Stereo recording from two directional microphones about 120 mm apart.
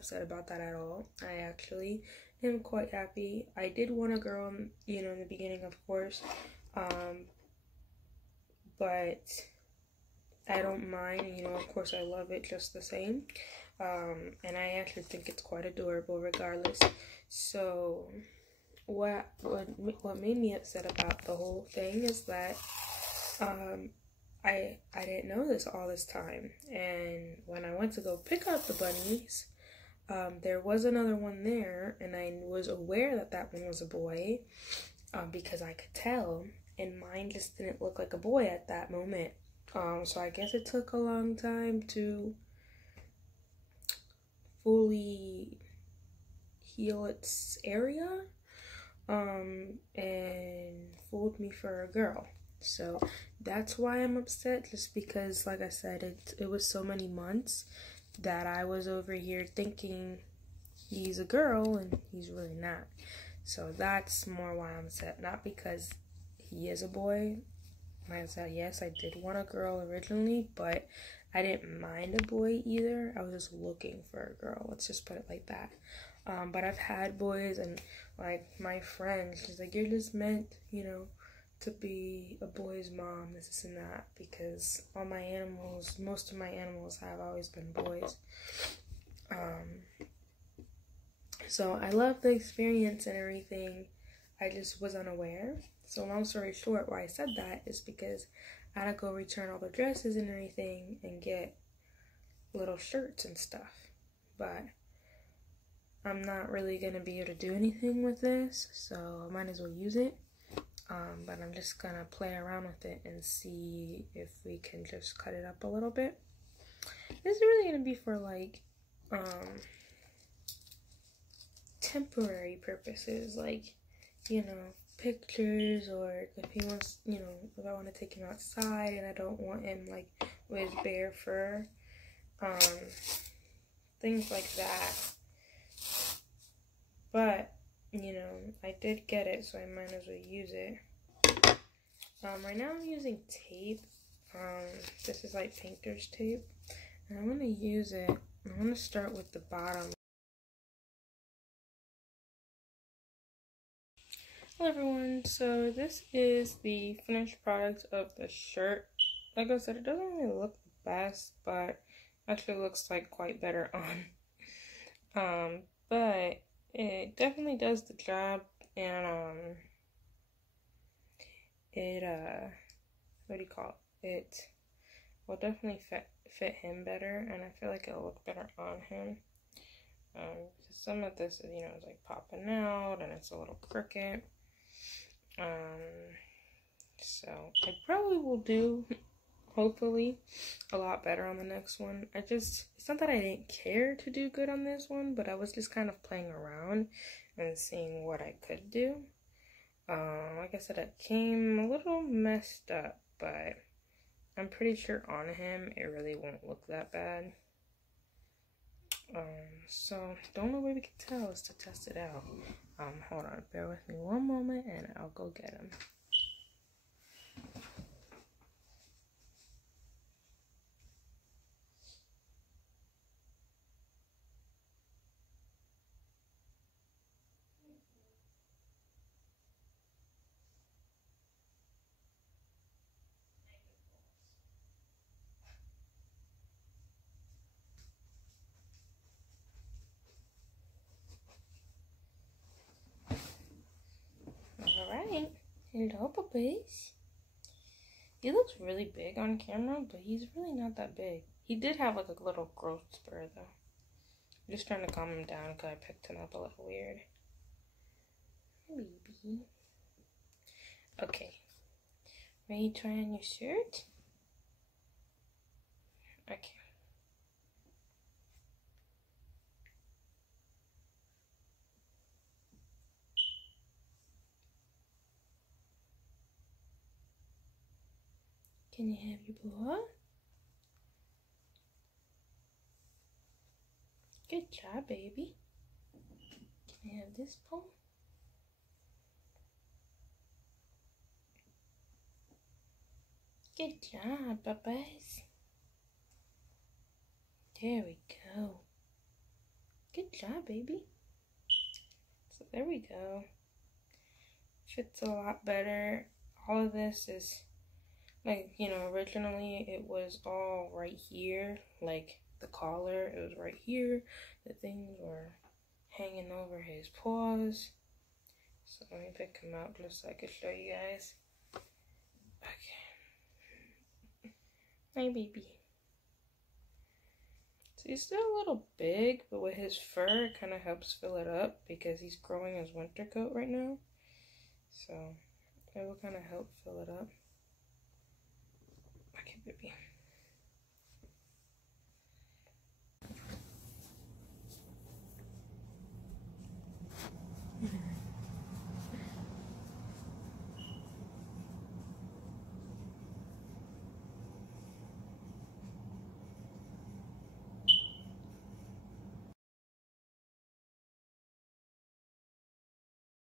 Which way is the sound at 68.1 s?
25° right (ahead or behind).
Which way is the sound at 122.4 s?
15° right (ahead or behind).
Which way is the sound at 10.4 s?
20° right (ahead or behind).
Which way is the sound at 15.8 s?
15° right (ahead or behind).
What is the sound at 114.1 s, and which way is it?
Speech, 20° right (ahead or behind).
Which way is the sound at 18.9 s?
20° right (ahead or behind).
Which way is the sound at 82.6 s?
15° right (ahead or behind).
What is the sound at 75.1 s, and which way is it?
Speech, 15° right (ahead or behind).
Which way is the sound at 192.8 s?
20° right (ahead or behind).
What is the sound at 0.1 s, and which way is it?
Speech, 25° right (ahead or behind).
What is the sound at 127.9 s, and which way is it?
Speech, 20° right (ahead or behind).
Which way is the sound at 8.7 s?
20° right (ahead or behind).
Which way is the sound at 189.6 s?
20° right (ahead or behind).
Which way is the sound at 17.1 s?
20° right (ahead or behind).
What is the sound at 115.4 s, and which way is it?
Speech, 5° right (ahead or behind).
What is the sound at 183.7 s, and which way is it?
Speech, 20° right (ahead or behind).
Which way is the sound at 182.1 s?
15° right (ahead or behind).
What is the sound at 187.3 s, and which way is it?
Speech, 20° right (ahead or behind).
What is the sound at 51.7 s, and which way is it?
Speech, 15° right (ahead or behind).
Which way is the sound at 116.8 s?
25° right (ahead or behind).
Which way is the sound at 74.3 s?
5° right (ahead or behind).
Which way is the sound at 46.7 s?
20° right (ahead or behind).